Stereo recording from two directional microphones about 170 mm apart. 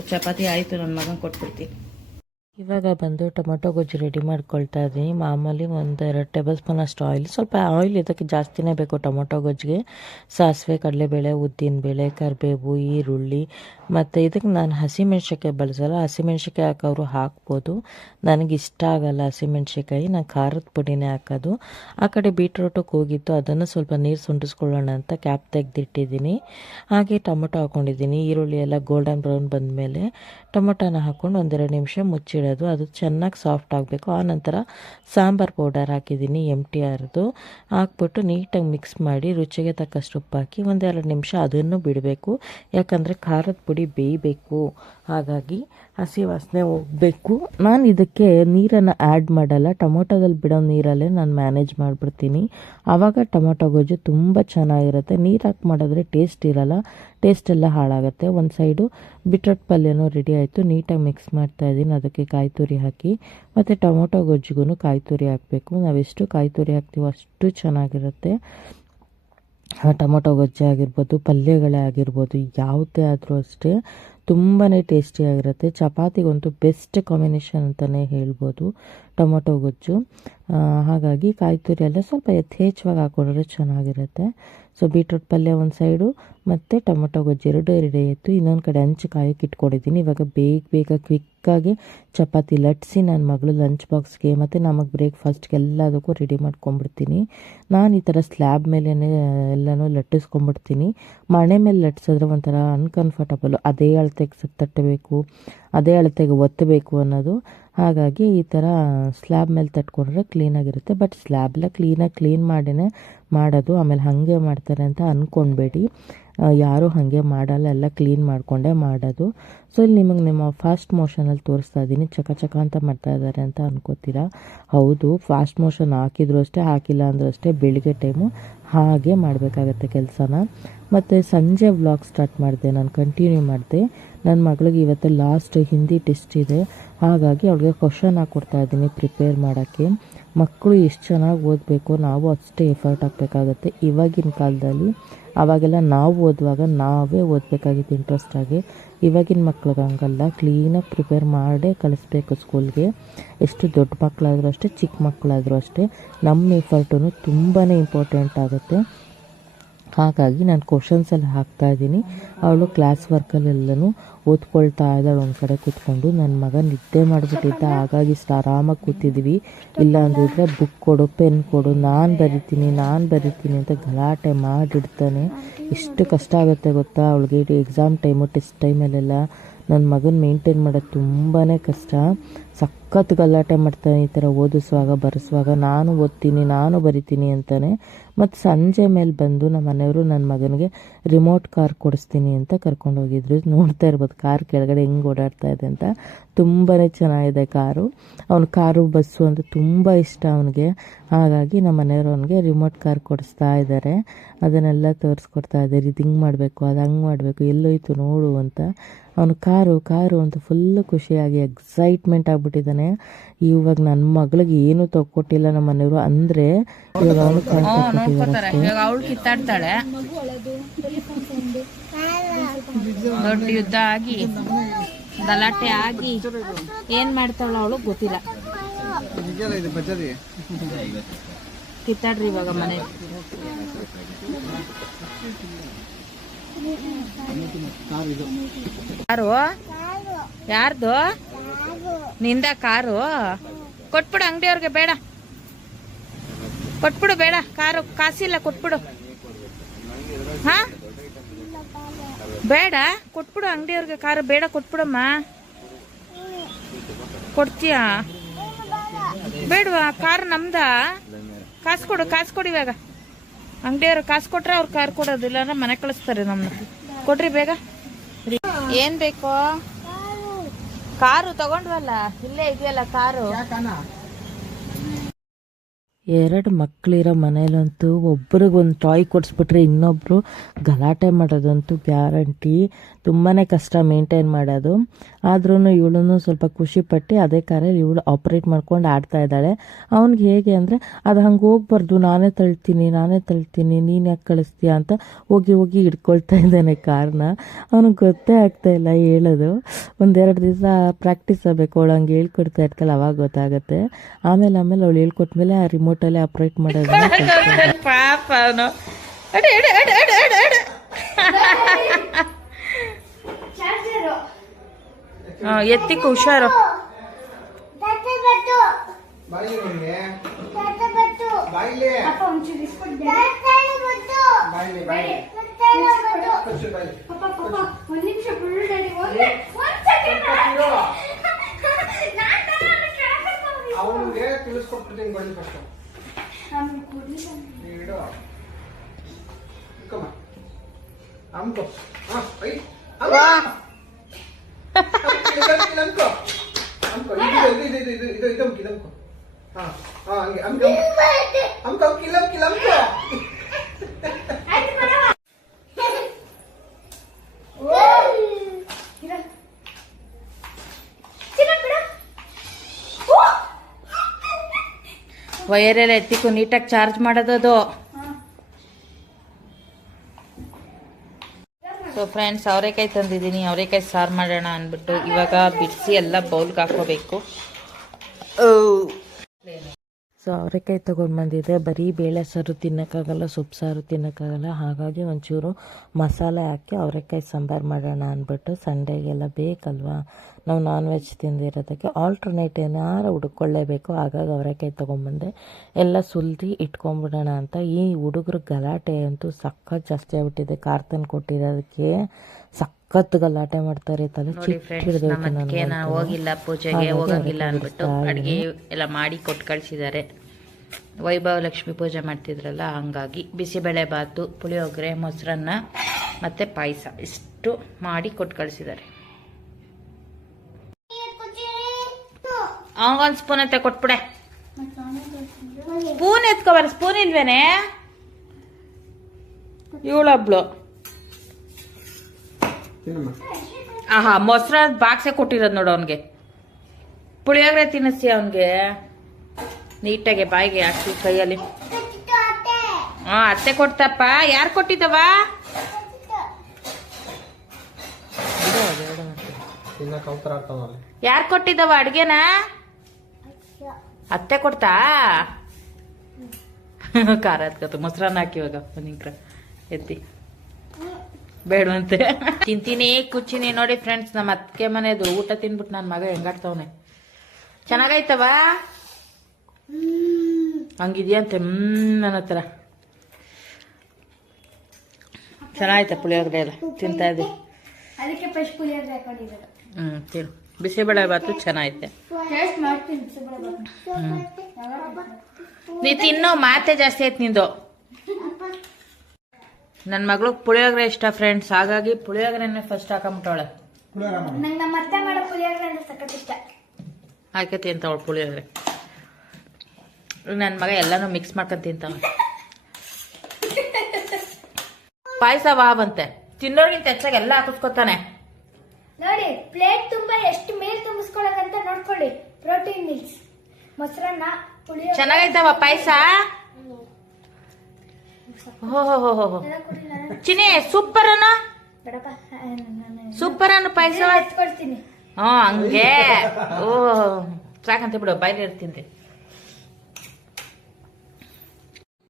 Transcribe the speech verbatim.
ಚಪಾತಿ ಆಯಿತು, ನನ್ನ ಮಗನ ಕೊಟ್ಬಿಡ್ತೀನಿ. ಇವಾಗ ಬಂದು ಟೊಮೊಟೊ ಗೊಜ್ಜು ರೆಡಿ ಮಾಡ್ಕೊಳ್ತಾ ಇದ್ದೀನಿ. ಮಾಮೂಲಿ ಒಂದು ಎರಡು ಟೇಬಲ್ ಸ್ಪೂನ್ ಅಷ್ಟು ಆಯಿಲ್, ಸ್ವಲ್ಪ ಆಯಿಲ್ ಇದಕ್ಕೆ ಜಾಸ್ತಿನೇ ಬೇಕು ಟೊಮೊಟೊ ಗೊಜ್ಜಿಗೆ. ಸಾಸಿವೆ, ಕಡಲೆಬೇಳೆ, ಉದ್ದಿನಬೇಳೆ, ಕರಿಬೇವು, ಈರುಳ್ಳಿ ಮತ್ತು ಇದಕ್ಕೆ ನಾನು ಹಸಿಮೆಣ್ಸಿಕಾಯಿ ಬಳಸಲ್ಲ. ಹಸಿಮೆಣ್ಸಿಕಾಯಿ ಹಾಕೋರು ಹಾಕ್ಬೋದು, ನನಗೆ ಇಷ್ಟ ಆಗಲ್ಲ ಹಸಿಮೆಣ್ಸಿಕಾಯಿ, ನಾನು ಖಾರದ ಪುಡಿನೇ ಹಾಕೋದು. ಆ ಕಡೆ ಬೀಟ್ರೂಟು ಕೂಗಿತ್ತು, ಅದನ್ನು ಸ್ವಲ್ಪ ನೀರು ಸುಂಡಿಸ್ಕೊಳ್ಳೋಣ ಅಂತ ಕ್ಯಾಪ್ ತೆಗೆದಿಟ್ಟಿದ್ದೀನಿ. ಹಾಗೆ ಟೊಮೊಟೊ ಹಾಕ್ಕೊಂಡಿದ್ದೀನಿ. ಈರುಳ್ಳಿ ಎಲ್ಲ ಗೋಲ್ಡನ್ ಬ್ರೌನ್ ಬಂದಮೇಲೆ ಟೊಮೊಟೊನ ಹಾಕ್ಕೊಂಡು ಒಂದೆರಡು ನಿಮಿಷ ಮುಚ್ಚಿಡೋದು. ಅದು ಚೆನ್ನಾಗಿ ಸಾಫ್ಟ್ ಆಗಬೇಕು. ಆನಂತರ ಸಾಂಬಾರು ಪೌಡರ್ ಹಾಕಿದ್ದೀನಿ, ಎಮ್ ಟಿ ಆರ್ದು ಹಾಕ್ಬಿಟ್ಟು ನೀಟಾಗಿ ಮಿಕ್ಸ್ ಮಾಡಿ ರುಚಿಗೆ ತಕ್ಕಷ್ಟು ಉಪ್ಪು ಹಾಕಿ ಒಂದೆರಡು ನಿಮಿಷ ಅದನ್ನು ಬಿಡಬೇಕು. ಯಾಕಂದರೆ ಖಾರದ ಪುಡಿ ಬೇಯಬೇಕು, ಹಾಗಾಗಿ ಹಸಿ ವಾಸನೆ ಹೋಗಬೇಕು. ನಾನು ಇದಕ್ಕೆ ನೀರನ್ನು ಆ್ಯಡ್ ಮಾಡಲ್ಲ, ಟೊಮೊಟೊದಲ್ಲಿ ಬಿಡೋ ನೀರಲ್ಲೇ ನಾನು ಮ್ಯಾನೇಜ್ ಮಾಡಿಬಿಡ್ತೀನಿ. ಆವಾಗ ಟೊಮೊಟೊ ಗೊಜ್ಜು ತುಂಬ ಚೆನ್ನಾಗಿರುತ್ತೆ. ನೀರು ಹಾಕಿ ಮಾಡಿದ್ರೆ ಟೇಸ್ಟ್ ಇರಲ್ಲ, ಟೇಸ್ಟ್ ಎಲ್ಲ ಹಾಳಾಗುತ್ತೆ. ಒಂದು ಸೈಡು ಬಿಟ್ರೊಟ್ಟು ಪಲ್ಯನೂ ರೆಡಿ ಆಯಿತು. ನೀಟಾಗಿ ಮಿಕ್ಸ್ ಮಾಡ್ತಾಯಿದ್ದೀನಿ. ಅದಕ್ಕೆ ಕಾಯಿ ತುರಿ ಹಾಕಿ ಮತ್ತು ಟೊಮೊಟೊ ಗೊಜ್ಜಿಗೂ ಕಾಯಿ ತುರಿ ಹಾಕಬೇಕು. ನಾವೆಷ್ಟು ಕಾಯಿ ತುರಿ ಹಾಕ್ತೀವೋ ಅಷ್ಟು ಚೆನ್ನಾಗಿರುತ್ತೆ. ಟೊಮೊಟೊ ಗೊಜ್ಜೆ ಆಗಿರ್ಬೋದು, ಪಲ್ಯಗಳೇ ಆಗಿರ್ಬೋದು, ಯಾವುದೇ ಆದರೂ ಅಷ್ಟೇ ತುಂಬಾ ಟೇಸ್ಟಿಯಾಗಿರುತ್ತೆ. ಚಪಾತಿಗಂತೂ ಬೆಸ್ಟ್ ಕಾಂಬಿನೇಷನ್ ಅಂತಲೇ ಹೇಳ್ಬೋದು ಟೊಮೊಟೊ ಗೊಜ್ಜು. ಹಾಗಾಗಿ ಕಾಯಿ ತುರಿ ಎಲ್ಲ ಸ್ವಲ್ಪ ಯಥೇಚ್ಛವಾಗಿ ಹಾಕೊಂಡ್ರೆ ಚೆನ್ನಾಗಿರುತ್ತೆ. ಸೊ ಬೀಟ್ರೂಟ್ ಪಲ್ಯ ಒಂದು ಸೈಡು ಮತ್ತು ಟೊಮೊಟೊ ಗೊಜ್ಜು ಎರಡು ರೆಡಿ ಆಯಿತು. ಇನ್ನೊಂದು ಕಡೆ ಹಂಚು ಕಾಯಕ್ಕೆ ಇಟ್ಕೊಂಡಿದ್ದೀನಿ. ಇವಾಗ ಬೇಗ ಬೇಗ ಕ್ವಿಕ್ಕಾಗಿ ಚಪಾತಿ ಲಟ್ಸಿ ನನ್ನ ಮಗಳು ಲಂಚ್ ಬಾಕ್ಸ್ಗೆ ಮತ್ತು ನಮಗೆ ಬ್ರೇಕ್ಫಾಸ್ಟ್ಗೆ ಎಲ್ಲದಕ್ಕೂ ರೆಡಿ ಮಾಡ್ಕೊಂಬಿಡ್ತೀನಿ. ನಾನು ಈ ಥರ ಸ್ಲ್ಯಾಬ್ ಮೇಲೇ ಎಲ್ಲನೂ ಲಟ್ಟಿಸ್ಕೊಂಬಿಡ್ತೀನಿ. ಮಣೆ ಮೇಲೆ ಲಟ್ಸಿದ್ರೆ ಒಂಥರ ಅನ್ಕಂಫರ್ಟಬಲು, ಅದೇ ಅಳತೆಗೆ ತಟ್ಟಬೇಕು, ಅದೇ ಅಳತೆಗೆ ಒತ್ತಬೇಕು ಅನ್ನೋದು. ಹಾಗಾಗಿ ಈ ಥರ ಸ್ಲ್ಯಾಬ್ ಮೇಲೆ ತಟ್ಕೊಂಡ್ರೆ ಕ್ಲೀನಾಗಿರುತ್ತೆ. ಬಟ್ ಸ್ಲ್ಯಾಬ್ಲ ಕ್ಲೀನಾಗಿ ಕ್ಲೀನ್ ಮಾಡಿನೇ ಮಾಡೋದು, ಆಮೇಲೆ ಹಾಗೆ ಮಾಡ್ತಾರೆ ಅಂತ ಅಂದ್ಕೊಳ್ಬೇಡಿ. ಯಾರೂ ಹಾಗೆ ಮಾಡಲ್ಲ, ಎಲ್ಲ ಕ್ಲೀನ್ ಮಾಡಿಕೊಂಡೇ ಮಾಡೋದು. ಸೊ ಇಲ್ಲಿ ನಿಮಗೆ ನಿಮ್ಮ ಫಾಸ್ಟ್ ಮೋಷನಲ್ಲಿ ತೋರಿಸ್ತಾ ಇದ್ದೀನಿ. ಚಕ ಚಕ ಅಂತ ಮಾಡ್ತಾ ಇದ್ದಾರೆ ಅಂತ ಅನ್ಕೋತೀರಾ. ಹೌದು, ಫಾಸ್ಟ್ ಮೋಷನ್ ಹಾಕಿದ್ರು ಅಷ್ಟೇ, ಹಾಕಿಲ್ಲ ಅಂದರೂ ಅಷ್ಟೇ ಬೆಳಿಗ್ಗೆ ಟೈಮು ಹಾಗೆ ಮಾಡಬೇಕಾಗತ್ತೆ ಕೆಲಸನ. ಮತ್ತು ಸಂಜೆ ವ್ಲಾಗ್ ಸ್ಟಾರ್ಟ್ ಮಾಡಿದೆ, ನಾನು ಕಂಟಿನ್ಯೂ ಮಾಡಿದೆ. ನನ್ನ ಮಗಳಿಗೆ ಇವತ್ತು ಲಾಸ್ಟ್ ಹಿಂದಿ ಟೆಸ್ಟ್ ಇದೆ, ಹಾಗಾಗಿ ಅವಳಿಗೆ ಕ್ವಶನ್ ಹಾಕ್ಕೊಡ್ತಾ ಇದ್ದೀನಿ ಪ್ರಿಪೇರ್ ಮಾಡೋಕ್ಕೆ. ಮಕ್ಕಳು ಎಷ್ಟು ಚೆನ್ನಾಗಿ ಓದಬೇಕು, ನಾವು ಅಷ್ಟೇ ಎಫರ್ಟ್ ಹಾಕಬೇಕಾಗತ್ತೆ ಇವಾಗಿನ ಕಾಲದಲ್ಲಿ. ಆವಾಗೆಲ್ಲ ನಾವು ಓದುವಾಗ ನಾವೇ ಓದಬೇಕಾಗಿತ್ತು ಇಂಟ್ರೆಸ್ಟಾಗಿ. ಇವಾಗಿನ ಮಕ್ಳಿಗೆ ಹಂಗಲ್ಲ, ಕ್ಲೀನಾಗಿ ಪ್ರಿಪೇರ್ ಮಾಡೇ ಕಳಿಸ್ಬೇಕು ಸ್ಕೂಲ್ಗೆ. ಎಷ್ಟು ದೊಡ್ಡ ಮಕ್ಕಳಾದರೂ ಅಷ್ಟೇ, ಚಿಕ್ಕ ಮಕ್ಕಳಾದರೂ ಅಷ್ಟೇ, ನಮ್ಮ ಎಫರ್ಟು ತುಂಬಾ ಇಂಪಾರ್ಟೆಂಟ್ ಆಗುತ್ತೆ. ಹಾಗಾಗಿ ನಾನು ಕ್ವಶನ್ಸ್ ಎಲ್ಲ ಹಾಕ್ತಾಯಿದ್ದೀನಿ. ಅವಳು ಕ್ಲಾಸ್ ವರ್ಕಲ್ಲೆಲ್ಲನೂ ಓದ್ಕೊಳ್ತಾ ಇದ್ದಾಳೆ ಒಂದು ಕಡೆ ಕೂತ್ಕೊಂಡು. ನನ್ನ ಮಗ ನಿದ್ದೆ ಮಾಡಿಬಿಟ್ಟಿದ್ದ, ಹಾಗಾಗಿ ಇಷ್ಟು ಆರಾಮಾಗಿ ಕೂತಿದ್ವಿ. ಇಲ್ಲ ಅಂದಿದ್ರೆ ಬುಕ್ ಕೊಡು, ಪೆನ್ ಕೊಡು, ನಾನು ಬರಿತೀನಿ ನಾನು ಬರಿತೀನಿ ಅಂತ ಗಲಾಟೆ ಮಾಡಿಡ್ತಾನೆ. ಎಷ್ಟು ಕಷ್ಟ ಆಗುತ್ತೆ ಗೊತ್ತಾ ಅವಳಿಗೆ. ಎಕ್ಸಾಮ್ ಟೈಮು, ಟೆಸ್ಟ್ ಟೈಮಲ್ಲೆಲ್ಲ ನನ್ನ ಮಗನ ಮೇಂಟೈನ್ ಮಾಡೋದು ತುಂಬಾ ಕಷ್ಟ. ಸಖತ್ ಗಲಾಟೆ ಮಾಡ್ತಾನೆ ಈ ಥರ ಓದಿಸುವಾಗ ಬರೆಸುವಾಗ. ನಾನು ಓದ್ತೀನಿ ನಾನು ಬರಿತೀನಿ ಅಂತಾನೆ. ಮತ್ತು ಸಂಜೆ ಮೇಲೆ ಬಂದು ನಮ್ಮ ಮನೆಯವರು ನನ್ನ ಮಗನಿಗೆ ರಿಮೋಟ್ ಕಾರ್ ಕೊಡಿಸ್ತೀನಿ ಅಂತ ಕರ್ಕೊಂಡೋಗಿದ್ರು. ನೋಡ್ತಾ ಇರ್ಬೋದು ಕಾರ್ ಕೆಳಗಡೆ ಹೆಂಗೆ ಓಡಾಡ್ತಾ ಇದೆ ಅಂತ. ತುಂಬಾ ಚೆನ್ನಾಗಿದೆ ಕಾರು. ಅವನು ಕಾರು ಬಸ್ಸು ಅಂತ ತುಂಬ ಇಷ್ಟ ಅವನಿಗೆ. ಹಾಗಾಗಿ ನಮ್ಮ ಮನೆಯವರು ಅವನಿಗೆ ರಿಮೋಟ್ ಕಾರ್ ಕೊಡಿಸ್ತಾ ಇದ್ದಾರೆ. ಅದನ್ನೆಲ್ಲ ತೋರಿಸ್ಕೊಡ್ತಾ ಇದ್ದಾರೆ. ಇದು ಹಿಂಗೆ ಮಾಡಬೇಕು, ಅದು ಹಂಗೆ ಮಾಡಬೇಕು, ಎಲ್ಲೋಯ್ತು ನೋಡು ಅಂತ. ಅವನು ಕಾರು ಕಾರು ಅಂತ ಫುಲ್ಲು ಖುಷಿಯಾಗಿ ಎಕ್ಸೈಟ್ಮೆಂಟ್ ಆಗಿಬಿಟ್ಟಿದ್ದಾನೆ. ಇವಾಗ ನನ್ನ ಮಗಳಿಗೆ ಏನು ತಗೊಟ್ಟಿಲ್ಲ ನಮ್ಮ ಮನೆಯವರು. ಅಂದರೆ ಇವಾಗ ಅವನು ಅವಳು ಕಿತ್ತಾಡ್ತಾಳೆ. ದೊಡ್ಡ ಯುದ್ಧ ಆಗಿ ಗಲಾಟೆ ಆಗಿ ಏನ್ ಮಾಡ್ತಾಳ ಅವಳು ಗೊತ್ತಿಲ್ಲ. ಕಿತ್ತಾಡ್ರಿ ಇವಾಗ ಮನೆ. ಕಾರು ಯಾರ್ದು? ನಿಂದ ಕಾರು? ಕೊಟ್ಬಿಡು ಅಂಗಡಿಯವ್ರಿಗೆ. ಬೇಡ ಕೊಟ್ಬಿಡು, ಬೇಡ ಕಾರು ಕಾಸಿಲ್ಲ, ಕೊಟ್ಬಿಡು. ಹಾ ಬೇಡ, ಕೊಟ್ಬಿಡು ಅಂಗಡಿಯವ್ರಿಗೆ ಕಾರು. ಬೇಡ ಕೊಟ್ಬಿಡಮ್ಮ. ಕೊಡ್ತೀಯಾ? ಬೇಡವಾ? ಕಾರು ನಮ್ದ. ಕಾಸು ಕೊಡು, ಕಾಸು ಕೊಡು ಇವಾಗ. ಅಂಗಡಿಯವ್ರು ಕಾಸು ಕೊಟ್ರೆ ಅವ್ರು ಕಾರ್ ಕೊಡೋದಿಲ್ಲ ಅಂದ್ರೆ ಮನೆ ಕಳಿಸ್ತಾರೆ ನಮ್ಮನ್ನ. ಕೊಡ್ರಿ ಬೇಗ. ಏನ್ ಬೇಕೋ? ಕಾರು ತಗೊಂಡ್ವಲ್ಲ, ಇಲ್ಲೇ ಇದೆಯಲ್ಲ ಕಾರು. ಎರಡು ಮಕ್ಕಳಿರೋ ಮನೇಲಂತೂ ಒಬ್ರಿಗೆ ಒಂದು ಟಾಯ್ ಕೊಡಿಸ್ಬಿಟ್ರೆ ಇನ್ನೊಬ್ಬರು ಗಲಾಟೆ ಮಾಡೋದಂತೂ ಗ್ಯಾರಂಟಿ. ತುಂಬಾ ಕಷ್ಟ ಮೇಂಟೈನ್ ಮಾಡೋದು. ಆದ್ರೂ ಇವಳು ಸ್ವಲ್ಪ ಖುಷಿಪಟ್ಟು ಅದೇ ಕಾರಲ್ಲಿ ಇವಳು ಆಪ್ರೇಟ್ ಮಾಡ್ಕೊಂಡು ಆಡ್ತಾ ಇದ್ದಾಳೆ. ಅವ್ನಿಗೆ ಹೇಗೆ ಅಂದರೆ ಅದು ಹಂಗೆ ಹೋಗ್ಬಾರ್ದು, ನಾನೇ ತಳ್ತೀನಿ ನಾನೇ ತಳ್ತೀನಿ ನೀನು ಯಾಕೆ ಕಳಿಸ್ತೀಯ ಅಂತ ಹೋಗಿ ಹೋಗಿ ಹಿಡ್ಕೊಳ್ತಾ ಇದ್ದಾನೆ ಕಾರ್ನ. ಅವನಿಗೆ ಗೊತ್ತೇ ಆಗ್ತಾ ಇಲ್ಲ ಹೇಳೋದು. ಒಂದೆರಡು ದಿವಸ ಪ್ರಾಕ್ಟೀಸ್ ಆಗಬೇಕು. ಅವಳು ಹಂಗೆ ಹೇಳ್ಕೊಡ್ತಾ ಇರ್ತಾಳೆ, ಅವಾಗ ಗೊತ್ತಾಗುತ್ತೆ. ಆಮೇಲೆ ಆಮೇಲೆ ಅವಳು ಹೇಳ್ಕೊಟ್ಮೇಲೆ ಆ ರಿಮೋಟಲ್ಲಿ ಆಪ್ರೇಟ್ ಮಾಡೋದು. ಪಾಪ ಅವನು ಎತ್ತಿಕ್ಕೆ ಹುಷಾರು. ವೈರೆಲ್ಲ ಎತ್ತಿಕು ನೀಟಾಗಿ ಚಾರ್ಜ್ ಮಾಡೋದದು. ಸೊ ಫ್ರೆಂಡ್ಸ್, ಅವರೆಕಾಯಿ ತಂದಿದ್ದೀನಿ, ಅವರೆಕಾಯಿ ಸಾರು ಮಾಡೋಣ ಅಂದ್ಬಿಟ್ಟು ಇವಾಗ ಬಿಡಿಸಿ ಎಲ್ಲ ಬೌಲ್ಗೆ ಹಾಕೋಬೇಕು. ಸೊ ಅವರೆಕಾಯಿ ತೊಗೊಂಡು ಬಂದಿದ್ದೆ. ಬರೀ ಬೇಳೆ ಸಾರು ತಿನ್ನೋಕ್ಕಾಗಲ್ಲ, ಸೊಪ್ಪು ಸಾರು ತಿನ್ನೋಕ್ಕಾಗಲ್ಲ. ಹಾಗಾಗಿ ಒಂಚೂರು ಮಸಾಲೆ ಹಾಕಿ ಅವರೆಕಾಯಿ ಸಾಂಬಾರು ಮಾಡೋಣ ಅಂದ್ಬಿಟ್ಟು, ಸಂಡೇಗೆಲ್ಲ ಬೇಕಲ್ವಾ ನಾವು ನಾನ್ ವೆಜ್ ತಿಂದಿರೋದಕ್ಕೆ ಆಲ್ಟರ್ನೇಟ್ ಏನಾರು ಹುಡ್ಕೊಳ್ಳೇಬೇಕು. ಹಾಗಾಗಿ ಅವರೆಕಾಯಿ ತೊಗೊಂಬಂದೆ. ಎಲ್ಲ ಸುಲ್ದಿ ಇಟ್ಕೊಂಡ್ಬಿಡೋಣ ಅಂತ. ಈ ಹುಡುಗರು ಗಲಾಟೆ ಅಂತೂ ಸಖತ್ ಜಾಸ್ತಿ ಆಗ್ಬಿಟ್ಟಿದೆ. ಕಾರ್ ತಂದು ಕೊಟ್ಟಿರೋದಕ್ಕೆ ಸಖತ್ ಗಲಾಟೆ ಮಾಡ್ತಾರೆ. ತಲೆ ಚಿಕ್ಕ ಹೋಗಿಲ್ಲ ಪೂಜೆಗೆ, ಹೋಗಂಗಿಲ್ಲ ಅಂದ್ಬಿಟ್ಟು ಅಡುಗೆ ಎಲ್ಲ ಮಾಡಿ ಕೊಟ್ಟು ಕಳಿಸಿದ್ದಾರೆ. ವೈಭವ ಲಕ್ಷ್ಮಿ ಪೂಜೆ ಮಾಡ್ತಿದ್ರಲ್ಲ, ಹಂಗಾಗಿ ಬಿಸಿಬೇಳೆ ಬಾತು, ಪುಳಿಯೋಗರೆ, ಮೊಸರನ್ನ ಮತ್ತು ಪಾಯಸ ಇಷ್ಟು ಮಾಡಿ ಕೊಟ್ಟು ಕಳಿಸಿದ್ದಾರೆ. ಅವಂಗೊಂದು ಸ್ಪೂನ್ ಎತ್ತ ಕೊಟ್ಬಿಡೆ. Spoon ಎತ್ಕೊಬಾರ, spoon ಇಲ್ವೇನೆ ಇವಳೊಬ್ಳು. ಆಹಾ, ಮೊಸರ ಬಾಕ್ಸೆ ಕೊಟ್ಟಿರೋದು ನೋಡು ಅವನಿಗೆ. ಪುಳಿಯೋಗರೆ ತಿನ್ನಿಸಿ ಅವನಿಗೆ ನೀಟಾಗೆ ಬಾಯಿಗೆ ಹಾಕಿ ಕೈಯಲ್ಲಿ. ಹಾ, ಅತ್ತೆ ಕೊಡ್ತಪ್ಪ. ಯಾರು ಕೊಟ್ಟಿದ್ದವ? ಯಾರು ಕೊಟ್ಟಿದ್ದವ ಅಡ್ಗೆನ? ಅತ್ತೆ ಕೊಡ್ತಾ? ಖಾರ ಹತ್ಕತ್ತು ಮೊಸರನ್ನ ಹಾಕಿ ಇವಾಗ ನಿಂಕ್ರ ಎತ್ತಿ ಬೇಡವಂತೆ. ತಿಂತೀನಿ ಕುಚ್ಚಿನಿ. ನೋಡಿ ಫ್ರೆಂಡ್ಸ್, ನಮ್ಮ ಅತ್ತಿಗೆ ಮನೆದು ಊಟ ತಿನ್ಬಿಟ್ಟು ನನ್ನ ಮಗ ಹೆಂಗಾಡ್ತವನೆ. ಚೆನ್ನಾಗೈತವ? ಹಂಗಿದ್ಯಂತೆ. ಹ್ಮ್ ನನ್ನ ಹತ್ರ ಚೆನ್ನಾಯ್ತ ಪುಳಿಯೋಗರೆ ಎಲ್ಲ ತಿಂತಾ ಇದ್ವಿ. ಹ್ಮ್ ತಿರು. ಬಿಸಿಬೇಳೆ ಬಾತು ಚೆನ್ನಾಗೈತೆ. ನೀ ತಿನ್ನೋ ಮಾತೆ ಜಾಸ್ತಿ ಆಯ್ತು ನಿಂದು. ನನ್ನ ಮಗಳು ಪುಳಿಯೋಗರೆ ಇಷ್ಟ ಫ್ರೆಂಡ್ಸ್, ಹಾಗಾಗಿ ಪುಳಿಯೋಗರೆನೇ ಫಸ್ಟ್ ಹಾಕೊಂಬಿಟ್ಟವಳೆ. ಹಾಕಿ ತಿಂತವಳು ಪುಳಿಯೋಗರೆ. ನನ್ನ ಮಗ ಎಲ್ಲಾನು ಮಿಕ್ಸ್ ಮಾಡ್ಕೊಂಡು ತಿಂತಾವ. ಪಾಯಸ ವಾ ಬಂತೆ. ತಿನ್ನೋರ್ಗಿಂತ ಹೆಚ್ಚಾಗಿ ಎಲ್ಲ ಹಾಕಿಸ್ಕೊತಾನೆ. ನೋಡಿ, ಪ್ಲೇಟ್ ತುಂಬಾ ಎಷ್ಟು ಮೇಲ್ ತುಂಬಿಸ್ಕೊಳಕಂತ ನೋಡ್ಕೊಳ್ಳಿ. ಪ್ರೋಟೀನ್ ಮಿಕ್ಸ್, ಮೊಸರನ್ನ, ಪುಳಿಯೋಗರೆ. ಚೆನ್ನಾಗೈತವ ಪಾಯಸ? ಓಹೋ ಚಿನಿ, ಸೂಪರ್ ಅನ್ನ ಸೂಪರ್ ಅನ್ನ ಪಾಯಸ. ಹ್ಞೂ ಹಂಗೆ. ಓ ಸಾಕಂತ ಬಿಡು, ಬಾಯ್ಲಿ ಇರ್ತೀನಿ.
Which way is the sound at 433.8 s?
Centre (ahead or behind).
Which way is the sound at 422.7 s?
Centre (ahead or behind).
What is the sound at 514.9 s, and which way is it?
A woman's voice, 5° right (ahead or behind).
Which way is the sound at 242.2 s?
5° left (ahead or behind).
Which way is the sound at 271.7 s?
25° right (ahead or behind).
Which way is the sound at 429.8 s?
Centre (ahead or behind).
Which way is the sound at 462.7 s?
5° right (ahead or behind).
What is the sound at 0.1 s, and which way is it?
Speech, centre (ahead or behind).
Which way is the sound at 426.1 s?
5° left (ahead or behind).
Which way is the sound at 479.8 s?
10° left (ahead or behind).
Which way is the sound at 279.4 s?
40° right (ahead or behind).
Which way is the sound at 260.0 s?
10° left (ahead or behind).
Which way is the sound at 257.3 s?
10° left (ahead or behind).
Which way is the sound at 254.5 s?
5° left (ahead or behind).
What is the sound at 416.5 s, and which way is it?
A woman's voice, centre (ahead or behind).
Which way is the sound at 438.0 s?
15° right (ahead or behind).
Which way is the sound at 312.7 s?
5° left (ahead or behind).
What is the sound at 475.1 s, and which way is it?
A woman's voice, 10° left (ahead or behind).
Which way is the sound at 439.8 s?
10° right (ahead or behind).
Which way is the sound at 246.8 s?
5° left (ahead or behind).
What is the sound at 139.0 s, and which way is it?
A man's voice, 10° right (ahead or behind).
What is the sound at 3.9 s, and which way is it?
Speech, 10° right (ahead or behind).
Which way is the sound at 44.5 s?
10° left (ahead or behind).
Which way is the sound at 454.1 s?
15° right (ahead or behind).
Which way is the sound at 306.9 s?
Centre (ahead or behind).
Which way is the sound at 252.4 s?
10° left (ahead or behind).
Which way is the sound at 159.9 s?
20° right (ahead or behind).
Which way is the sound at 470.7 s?
15° right (ahead or behind).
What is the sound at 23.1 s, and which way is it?
Speech, centre (ahead or behind).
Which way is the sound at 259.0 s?
5° left (ahead or behind).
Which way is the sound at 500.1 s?
Centre (ahead or behind).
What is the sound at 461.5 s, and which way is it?
A woman's voice, 5° right (ahead or behind).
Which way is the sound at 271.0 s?
Centre (ahead or behind).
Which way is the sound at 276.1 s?
30° right (ahead or behind).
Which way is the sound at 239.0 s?
15° left (ahead or behind).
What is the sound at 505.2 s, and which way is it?
A woman's voice, 5° right (ahead or behind).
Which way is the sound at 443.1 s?
Centre (ahead or behind).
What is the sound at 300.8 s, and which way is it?
Speech, 20° right (ahead or behind).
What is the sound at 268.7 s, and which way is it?
Speech, centre (ahead or behind).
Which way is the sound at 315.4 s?
5° left (ahead or behind).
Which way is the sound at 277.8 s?
25° right (ahead or behind).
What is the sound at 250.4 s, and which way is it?
Speech, 10° left (ahead or behind).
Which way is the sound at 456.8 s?
10° right (ahead or behind).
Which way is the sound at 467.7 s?
15° right (ahead or behind).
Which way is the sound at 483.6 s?
15° left (ahead or behind).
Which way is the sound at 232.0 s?
25° left (ahead or behind).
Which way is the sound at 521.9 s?
45° left (ahead or behind).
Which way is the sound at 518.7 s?
10° right (ahead or behind).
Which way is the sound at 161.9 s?
15° right (ahead or behind).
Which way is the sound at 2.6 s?
30° right (ahead or behind).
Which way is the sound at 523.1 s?
5° right (ahead or behind).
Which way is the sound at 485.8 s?
Centre (ahead or behind).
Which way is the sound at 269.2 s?
10° right (ahead or behind).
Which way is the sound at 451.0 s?
10° right (ahead or behind).